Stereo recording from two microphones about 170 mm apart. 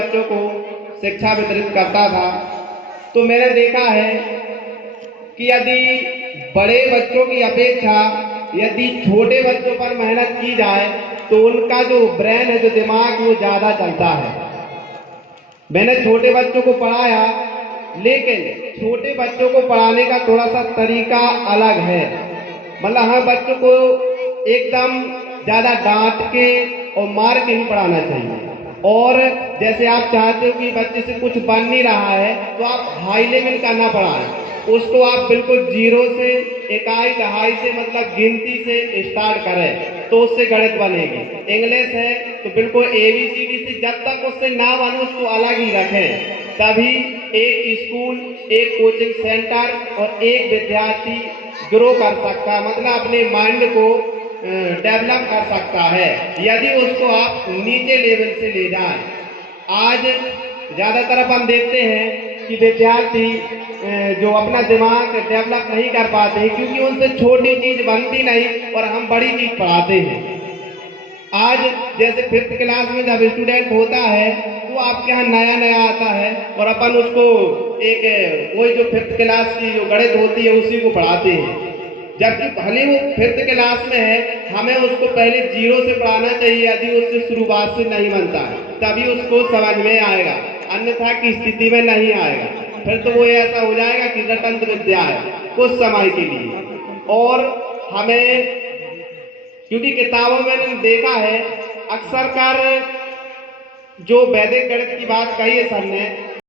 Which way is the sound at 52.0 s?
45° right (ahead or behind).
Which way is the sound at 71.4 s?
50° right (ahead or behind).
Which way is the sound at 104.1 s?
50° right (ahead or behind).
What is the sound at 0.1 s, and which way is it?
A man's voice, 55° right (ahead or behind).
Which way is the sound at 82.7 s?
60° right (ahead or behind).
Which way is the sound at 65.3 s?
45° right (ahead or behind).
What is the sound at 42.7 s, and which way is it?
A man's voice, 50° right (ahead or behind).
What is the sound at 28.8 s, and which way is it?
A man's voice, 45° right (ahead or behind).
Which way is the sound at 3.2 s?
65° right (ahead or behind).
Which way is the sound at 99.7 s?
55° right (ahead or behind).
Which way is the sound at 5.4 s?
65° right (ahead or behind).